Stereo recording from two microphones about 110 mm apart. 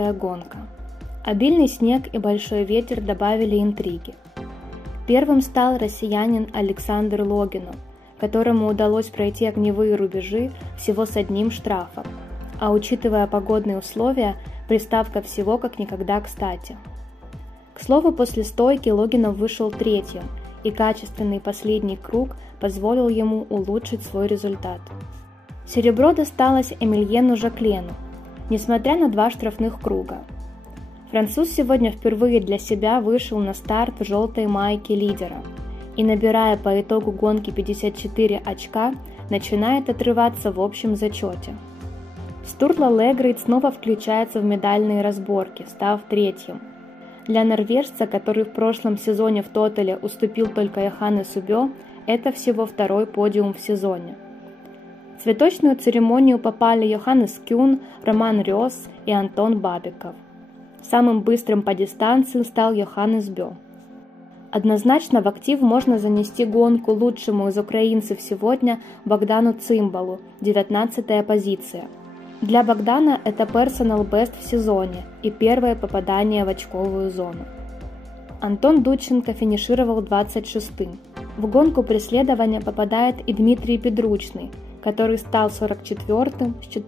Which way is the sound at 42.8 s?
20° left (ahead or behind).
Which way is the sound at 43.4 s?
15° left (ahead or behind).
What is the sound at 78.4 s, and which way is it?
A woman's voice, 25° left (ahead or behind).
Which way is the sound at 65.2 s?
20° left (ahead or behind).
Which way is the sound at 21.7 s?
25° left (ahead or behind).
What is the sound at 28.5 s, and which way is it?
Speech, 15° left (ahead or behind).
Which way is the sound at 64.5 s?
20° left (ahead or behind).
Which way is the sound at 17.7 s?
20° left (ahead or behind).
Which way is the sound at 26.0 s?
20° left (ahead or behind).